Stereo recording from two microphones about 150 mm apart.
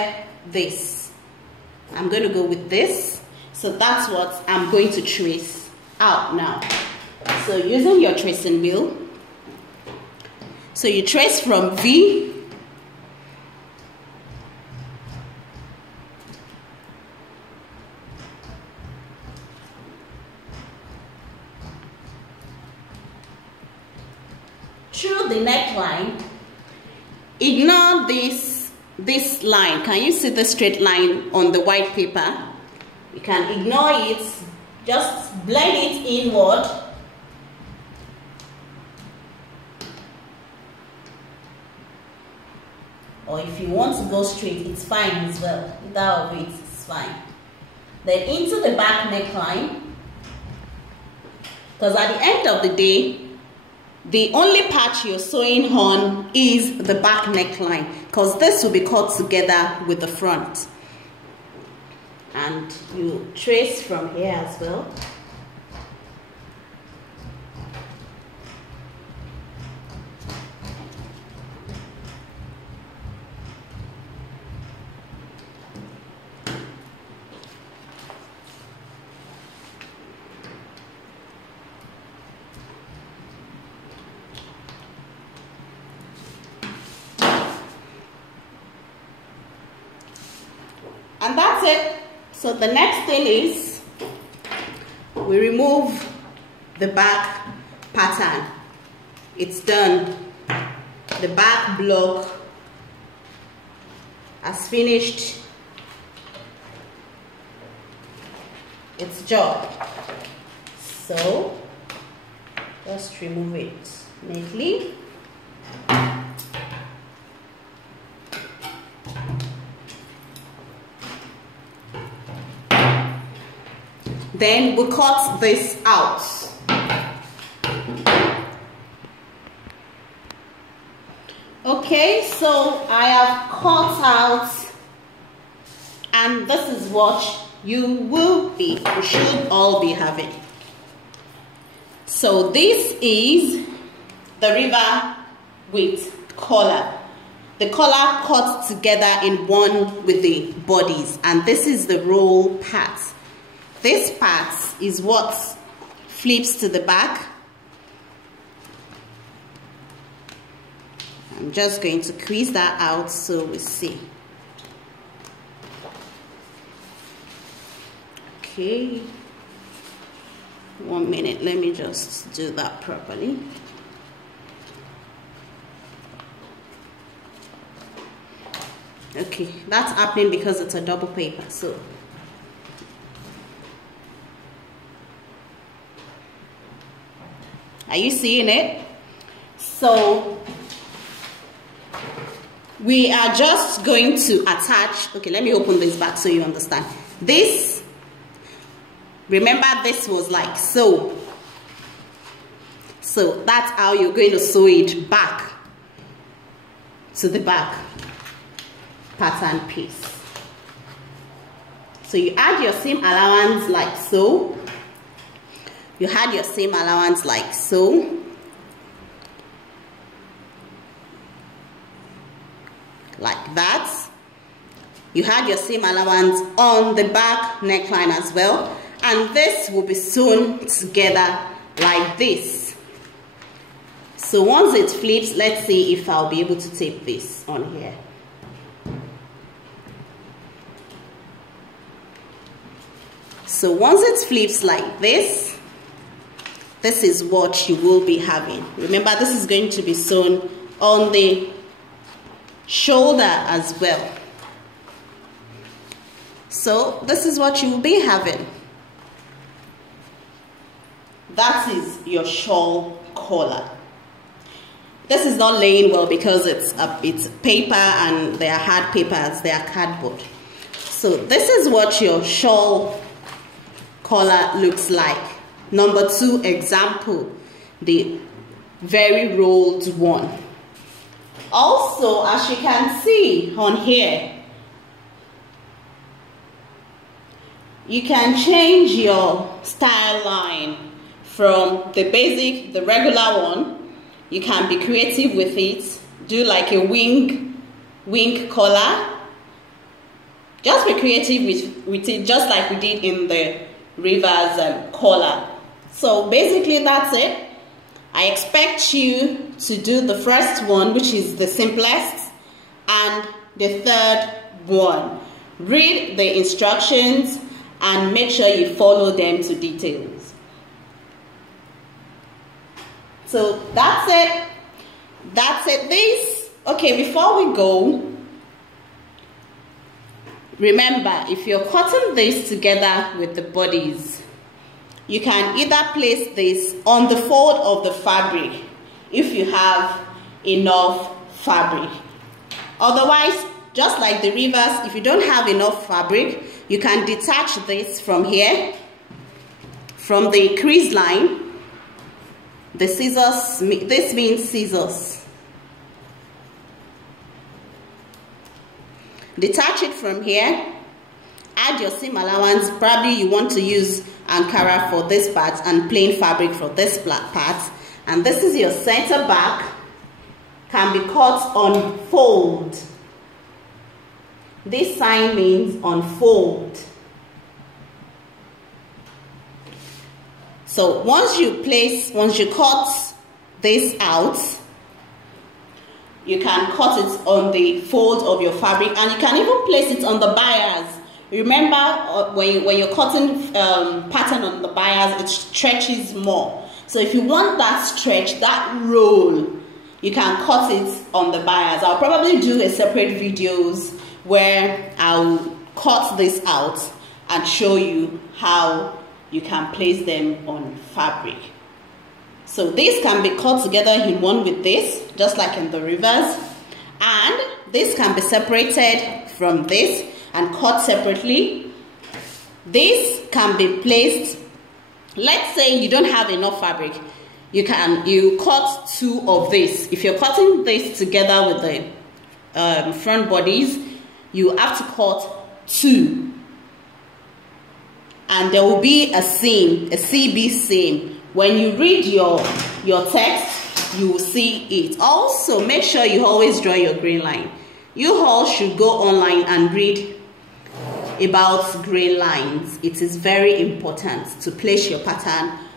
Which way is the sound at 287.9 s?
45° left (ahead or behind).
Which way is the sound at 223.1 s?
90° left.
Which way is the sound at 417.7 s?
70° left (ahead or behind).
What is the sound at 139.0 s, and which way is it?
Speech, 80° left.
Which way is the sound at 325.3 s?
70° left (ahead or behind).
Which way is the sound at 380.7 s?
70° left (ahead or behind).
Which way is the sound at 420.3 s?
60° left (ahead or behind).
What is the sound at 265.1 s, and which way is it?
A woman's voice, 55° left (ahead or behind).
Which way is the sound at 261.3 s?
45° left (ahead or behind).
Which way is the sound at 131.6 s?
60° left (ahead or behind).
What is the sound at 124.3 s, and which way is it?
A woman's voice, 90° left.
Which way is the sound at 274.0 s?
90° left.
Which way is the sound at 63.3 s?
65° left (ahead or behind).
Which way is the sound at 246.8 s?
90° left.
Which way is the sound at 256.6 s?
90° left.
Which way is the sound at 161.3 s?
85° left.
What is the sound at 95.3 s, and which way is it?
Speech, 90° left.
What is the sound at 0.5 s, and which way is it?
A woman's voice, 85° left.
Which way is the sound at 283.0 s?
40° left (ahead or behind).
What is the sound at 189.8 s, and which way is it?
A woman's voice, 35° left (ahead or behind).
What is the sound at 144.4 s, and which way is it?
A woman's voice, 50° left (ahead or behind).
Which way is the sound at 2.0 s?
85° left.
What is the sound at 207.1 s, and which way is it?
A woman's voice, 80° left.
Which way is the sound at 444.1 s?
70° left (ahead or behind).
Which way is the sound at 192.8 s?
65° left (ahead or behind).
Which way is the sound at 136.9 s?
45° left (ahead or behind).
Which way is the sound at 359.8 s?
80° left.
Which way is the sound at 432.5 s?
80° left.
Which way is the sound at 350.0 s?
90° left.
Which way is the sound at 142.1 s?
65° left (ahead or behind).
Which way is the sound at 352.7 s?
90° left.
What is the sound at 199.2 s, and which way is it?
A woman's voice, 90° left.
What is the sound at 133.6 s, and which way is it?
A woman's voice, 35° left (ahead or behind).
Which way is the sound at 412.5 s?
45° left (ahead or behind).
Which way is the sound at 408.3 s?
50° left (ahead or behind).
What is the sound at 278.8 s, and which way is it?
Speech, 65° left (ahead or behind).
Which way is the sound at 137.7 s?
70° left (ahead or behind).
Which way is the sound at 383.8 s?
75° left (ahead or behind).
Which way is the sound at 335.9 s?
70° left (ahead or behind).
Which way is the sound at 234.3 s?
80° left.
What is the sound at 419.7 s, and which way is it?
A woman's voice, 85° left.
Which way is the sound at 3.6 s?
55° left (ahead or behind).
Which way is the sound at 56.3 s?
90° left.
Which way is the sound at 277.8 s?
80° left.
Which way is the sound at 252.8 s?
65° left (ahead or behind).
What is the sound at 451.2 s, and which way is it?
A woman's voice, 90° left.